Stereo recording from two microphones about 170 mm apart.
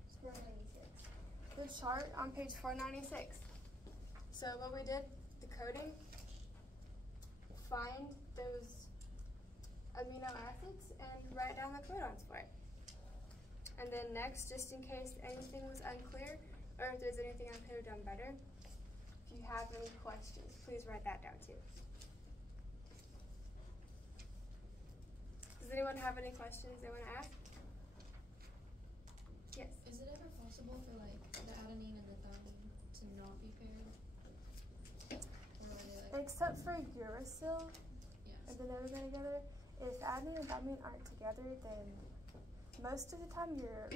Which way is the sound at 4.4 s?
20° left (ahead or behind).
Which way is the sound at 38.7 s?
20° right (ahead or behind).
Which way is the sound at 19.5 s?
20° left (ahead or behind).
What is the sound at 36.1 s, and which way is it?
A woman's voice, 20° right (ahead or behind).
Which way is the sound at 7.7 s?
20° left (ahead or behind).